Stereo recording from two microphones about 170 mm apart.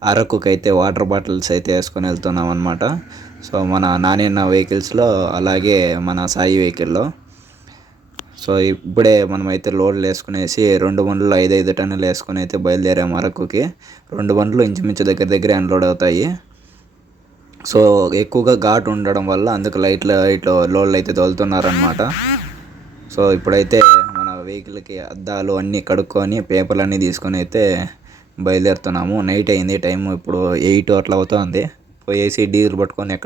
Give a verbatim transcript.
అరకుకి అయితే water bottles అయితే వేసుకొని వెళ్తున్నాం అనమాట. సో మన నానిన్న వెహికల్స్లో అలాగే మన సాయి వెహికల్లో. సో ఇప్పుడే మనమైతే లోడ్లు వేసుకునేసి రెండు బండ్లు ఐదు ఐదు టన్నులు వేసుకొని అయితే బయలుదేరాము అరకుకి. రెండు బండ్లు ఇంచుమించు దగ్గర దగ్గర అన్లోడ్ అవుతాయి. సో ఎక్కువగా ఘాటు ఉండడం వల్ల అందుకు లైట్ లైట్ లోడ్లు అయితే తోలుతున్నారనమాట. సో ఇప్పుడైతే మన వెహికల్కి అద్దాలు అన్నీ కడుక్కొని పేపర్లు అన్నీ తీసుకొని అయితే బయలుదేరుతున్నాము. నైట్ అయింది, టైం ఇప్పుడు ఎయిట్ అట్లా అవుతుంది. పోయేసి డీజిల్ పట్టుకొని ఎక్కడ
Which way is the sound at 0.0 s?
20° right (ahead or behind).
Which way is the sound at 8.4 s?
25° right (ahead or behind).